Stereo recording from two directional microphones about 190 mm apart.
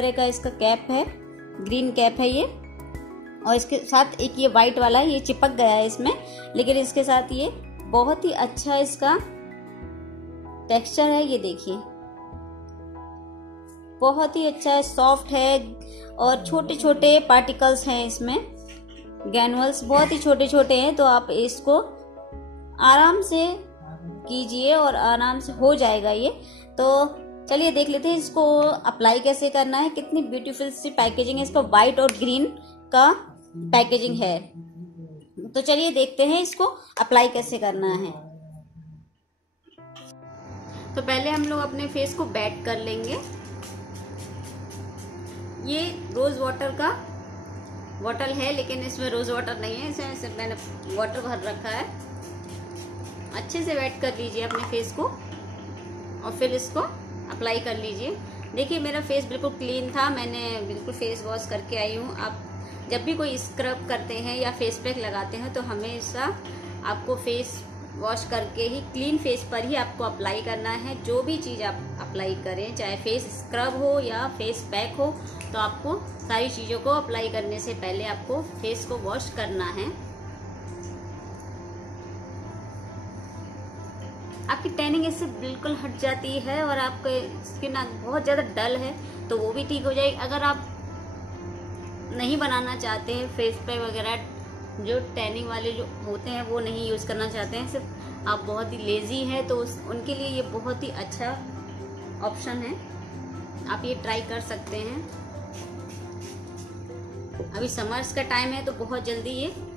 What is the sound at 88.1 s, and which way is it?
A woman's voice, 5° left (ahead or behind).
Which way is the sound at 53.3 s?
Centre (ahead or behind).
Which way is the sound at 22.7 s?
30° left (ahead or behind).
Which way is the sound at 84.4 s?
5° left (ahead or behind).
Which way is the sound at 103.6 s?
5° left (ahead or behind).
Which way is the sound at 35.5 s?
30° left (ahead or behind).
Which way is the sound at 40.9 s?
5° left (ahead or behind).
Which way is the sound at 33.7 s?
25° left (ahead or behind).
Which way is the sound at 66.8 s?
5° left (ahead or behind).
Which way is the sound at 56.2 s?
5° left (ahead or behind).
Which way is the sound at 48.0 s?
10° left (ahead or behind).